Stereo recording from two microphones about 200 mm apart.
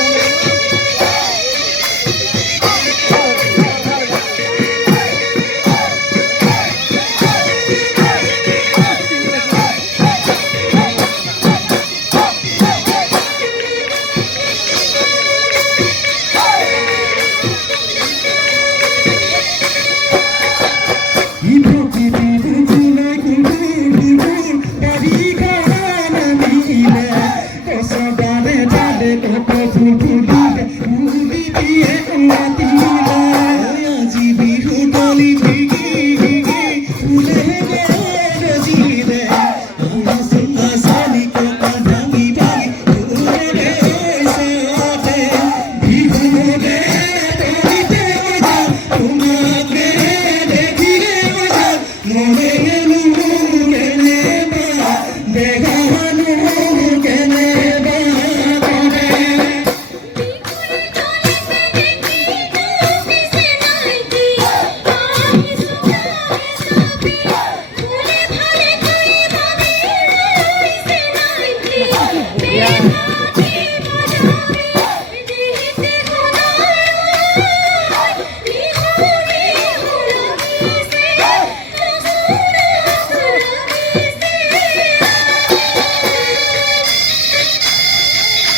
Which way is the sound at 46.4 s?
55° right (ahead or behind).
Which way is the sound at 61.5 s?
60° right (ahead or behind).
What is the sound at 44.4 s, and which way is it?
Music, 60° right (ahead or behind).